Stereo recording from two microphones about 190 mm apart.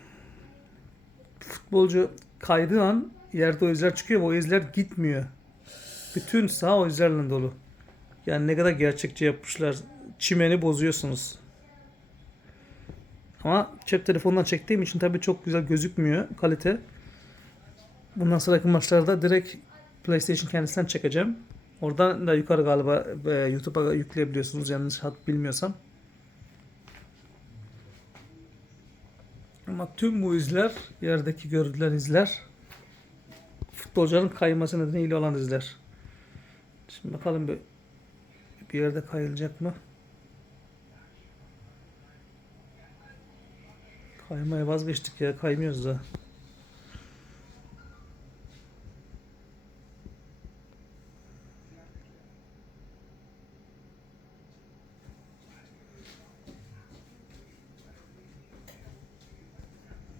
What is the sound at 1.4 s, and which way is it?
Speech, 15° left (ahead or behind).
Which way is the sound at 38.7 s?
10° left (ahead or behind).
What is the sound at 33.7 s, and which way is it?
Speech, 10° left (ahead or behind).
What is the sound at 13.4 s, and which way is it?
Speech, 15° left (ahead or behind).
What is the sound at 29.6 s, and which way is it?
A man's voice, 10° left (ahead or behind).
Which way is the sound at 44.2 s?
10° left (ahead or behind).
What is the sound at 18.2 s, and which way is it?
Speech, 20° left (ahead or behind).